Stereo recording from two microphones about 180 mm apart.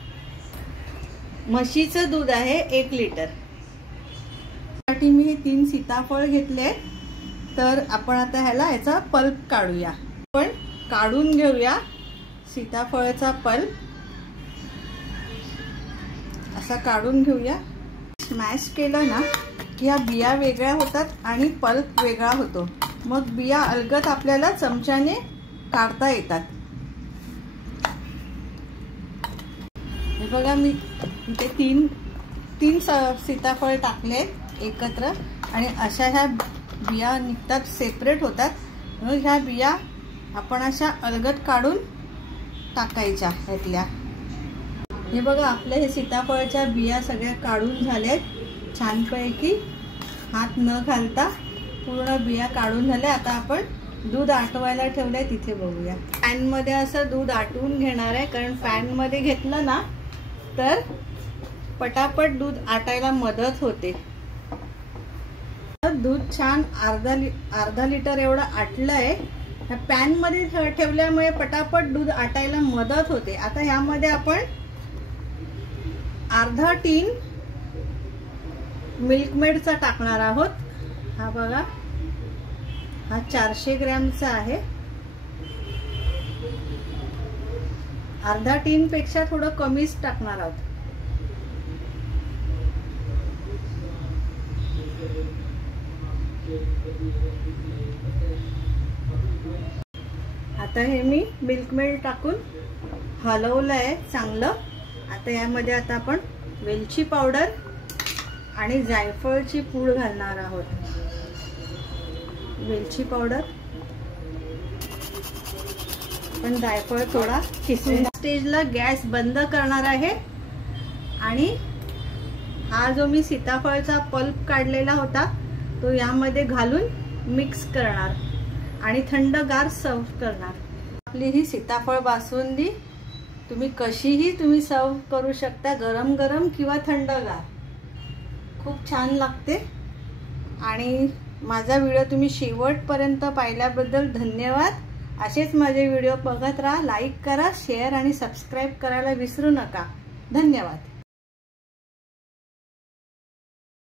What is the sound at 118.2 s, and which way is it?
A woman's voice, centre (ahead or behind).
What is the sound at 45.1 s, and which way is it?
A woman's voice, 20° left (ahead or behind).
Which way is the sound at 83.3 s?
25° left (ahead or behind).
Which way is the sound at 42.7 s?
25° left (ahead or behind).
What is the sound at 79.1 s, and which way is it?
A woman's voice, 20° left (ahead or behind).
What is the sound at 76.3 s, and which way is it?
A woman's voice, 20° left (ahead or behind).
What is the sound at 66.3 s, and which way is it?
A woman's voice, 25° left (ahead or behind).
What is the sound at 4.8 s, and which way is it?
A woman's voice, 20° left (ahead or behind).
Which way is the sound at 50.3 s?
15° left (ahead or behind).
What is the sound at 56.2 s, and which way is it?
A woman's voice, centre (ahead or behind).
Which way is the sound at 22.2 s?
20° left (ahead or behind).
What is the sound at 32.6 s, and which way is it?
A woman's voice, 25° left (ahead or behind).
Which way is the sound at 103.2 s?
10° left (ahead or behind).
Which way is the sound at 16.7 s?
20° left (ahead or behind).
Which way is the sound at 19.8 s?
15° left (ahead or behind).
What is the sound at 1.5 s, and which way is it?
A woman's voice, centre (ahead or behind).